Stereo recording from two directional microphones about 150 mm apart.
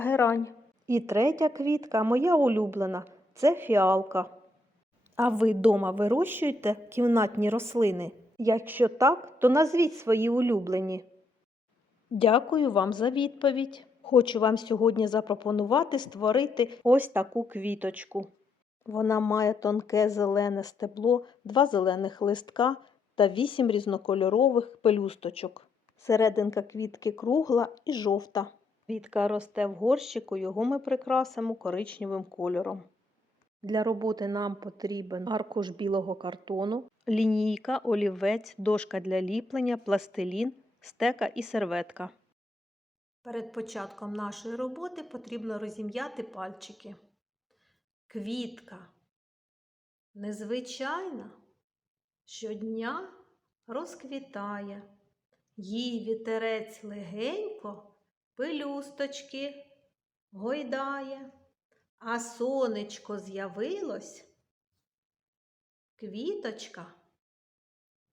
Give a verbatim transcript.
герань. І третя квітка, моя улюблена, це фіалка. А ви дома вирощуєте кімнатні рослини? Якщо так, то назвіть свої улюблені. Дякую вам за відповідь. Хочу вам сьогодні запропонувати створити ось таку квіточку. Вона має тонке зелене стебло, два зелених листка та вісім різнокольорових пелюсточок. Серединка квітки кругла і жовта. Квітка росте в горщику, його ми прикрасимо коричневим кольором. Для роботи нам потрібен аркуш білого картону, лінійка, олівець, дошка для ліплення, пластилін, стека і серветка. Перед початком нашої роботи потрібно розім'яти пальчики. Квітка незвичайна, щодня розквітає. Їй вітерець легенько пелюсточки гойдає. А сонечко з'явилось, квіточка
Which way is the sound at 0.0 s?
15° left (ahead or behind).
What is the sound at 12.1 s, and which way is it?
A woman's voice, 35° left (ahead or behind).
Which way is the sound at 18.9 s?
20° left (ahead or behind).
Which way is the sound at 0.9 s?
20° right (ahead or behind).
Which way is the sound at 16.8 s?
10° right (ahead or behind).